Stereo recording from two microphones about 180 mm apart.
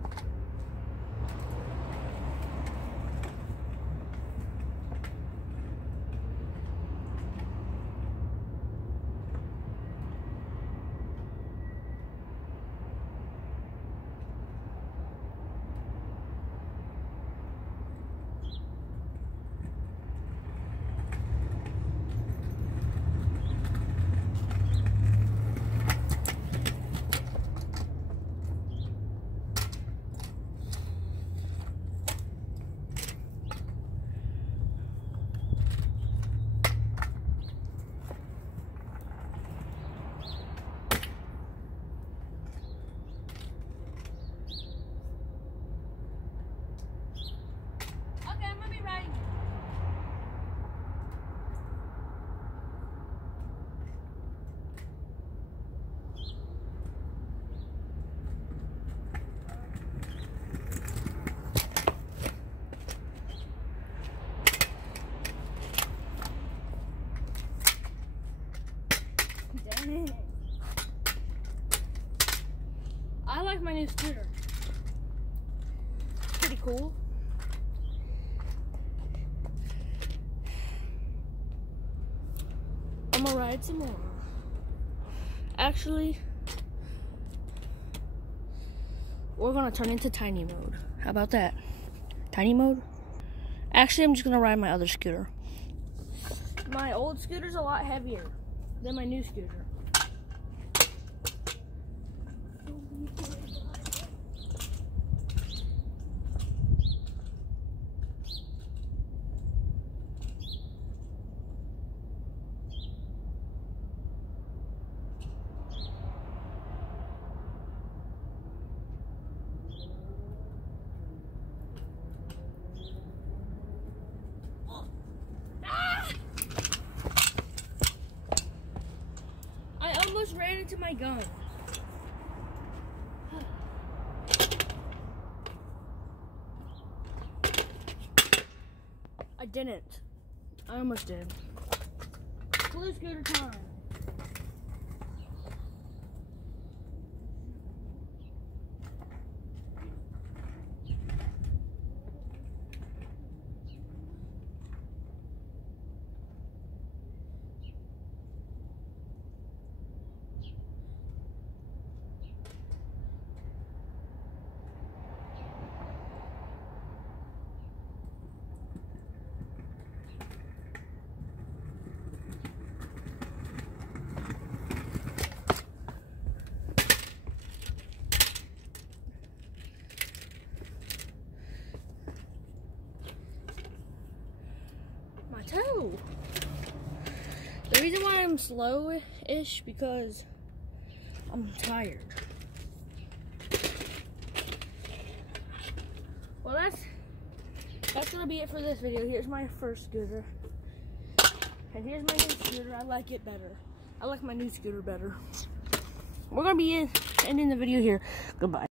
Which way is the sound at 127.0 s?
25° right (ahead or behind).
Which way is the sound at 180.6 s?
65° right (ahead or behind).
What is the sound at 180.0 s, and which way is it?
Coin, 45° right (ahead or behind).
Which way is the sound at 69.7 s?
5° right (ahead or behind).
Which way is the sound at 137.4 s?
35° right (ahead or behind).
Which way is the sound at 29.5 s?
20° right (ahead or behind).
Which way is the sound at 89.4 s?
20° right (ahead or behind).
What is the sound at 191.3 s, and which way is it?
Speech, 35° right (ahead or behind).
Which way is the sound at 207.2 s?
5° left (ahead or behind).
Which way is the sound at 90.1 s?
40° right (ahead or behind).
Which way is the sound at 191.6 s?
55° right (ahead or behind).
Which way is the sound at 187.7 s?
45° right (ahead or behind).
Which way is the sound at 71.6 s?
Centre (ahead or behind).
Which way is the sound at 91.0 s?
55° right (ahead or behind).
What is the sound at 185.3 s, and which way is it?
Vehicle, 65° right (ahead or behind).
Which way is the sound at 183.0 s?
40° right (ahead or behind).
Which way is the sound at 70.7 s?
10° right (ahead or behind).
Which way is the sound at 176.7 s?
50° right (ahead or behind).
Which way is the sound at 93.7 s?
45° right (ahead or behind).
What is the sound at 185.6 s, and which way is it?
Vehicle, 60° right (ahead or behind).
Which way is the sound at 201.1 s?
30° right (ahead or behind).